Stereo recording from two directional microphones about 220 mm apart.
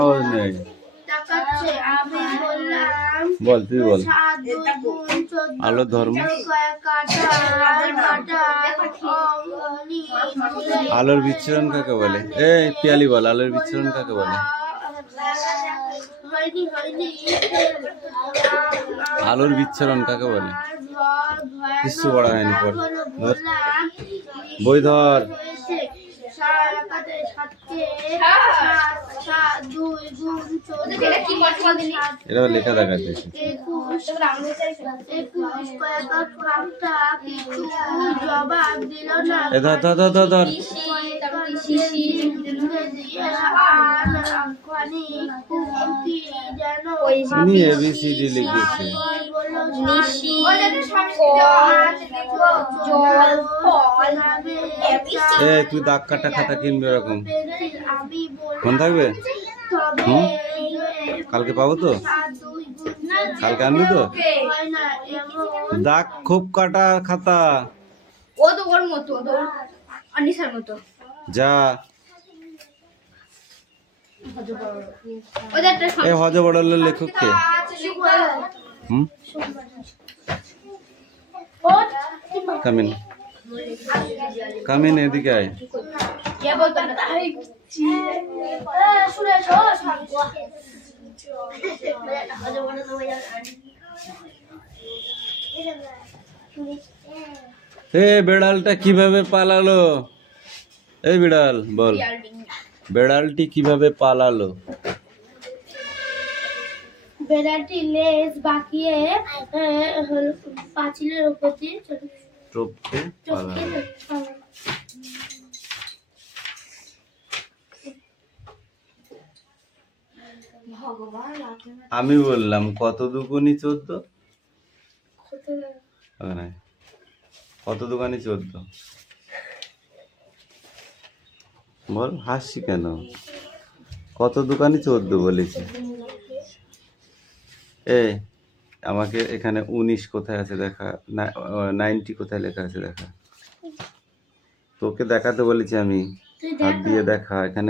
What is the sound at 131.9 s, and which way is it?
Speech, 15° left (ahead or behind).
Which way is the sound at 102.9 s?
40° right (ahead or behind).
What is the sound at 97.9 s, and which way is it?
A man's voice, 40° right (ahead or behind).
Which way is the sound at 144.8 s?
10° left (ahead or behind).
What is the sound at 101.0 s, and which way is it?
A man's voice, 50° right (ahead or behind).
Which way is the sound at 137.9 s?
5° left (ahead or behind).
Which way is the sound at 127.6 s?
Centre (ahead or behind).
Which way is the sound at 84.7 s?
40° right (ahead or behind).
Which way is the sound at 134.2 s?
15° left (ahead or behind).